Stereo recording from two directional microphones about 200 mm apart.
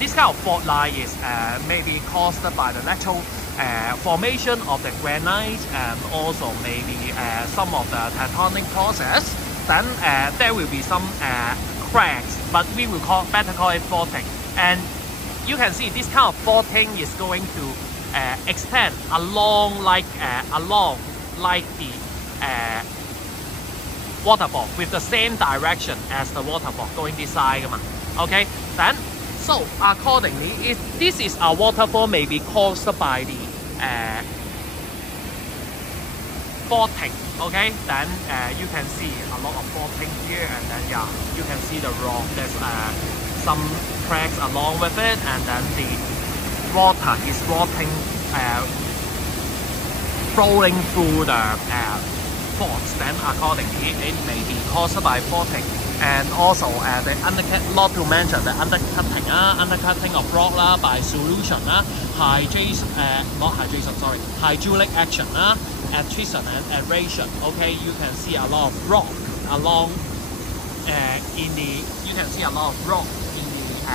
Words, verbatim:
This kind of fault line is uh, maybe caused by the lateral uh, formation of the granite and also maybe uh, some of the tectonic process. Then uh, there will be some uh, cracks, but we will call, better call it faulting. And you can see this kind of faulting is going to uh, extend along like uh, along like the uh, waterfall with the same direction as the waterfall going this side. Okay, then. So accordingly, if this is a waterfall may be caused by the uh, faulting, okay, then uh, you can see a lot of faulting here, and then yeah, you can see the rock, there's uh, some cracks along with it, and then the water is rotting, uh, flowing through the uh, faults, then accordingly it may be caused by faulting. And also uh, the undercut, not to mention the undercutting, uh, undercutting of rock uh, by solution, uh, hydration, uh, not hydration, sorry, hydraulic action, uh, attrition and aeration. Okay, you can see a lot of rock along uh, in the, you can see a lot of rock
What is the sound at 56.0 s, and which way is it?
Speech, 10° left (ahead or behind).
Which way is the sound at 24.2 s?
5° left (ahead or behind).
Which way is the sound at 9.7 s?
10° left (ahead or behind).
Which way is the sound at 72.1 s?
25° left (ahead or behind).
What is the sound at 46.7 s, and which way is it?
Speech, 10° left (ahead or behind).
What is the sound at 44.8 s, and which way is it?
Speech, 5° left (ahead or behind).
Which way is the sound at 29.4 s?
20° left (ahead or behind).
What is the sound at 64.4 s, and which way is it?
Speech, 30° left (ahead or behind).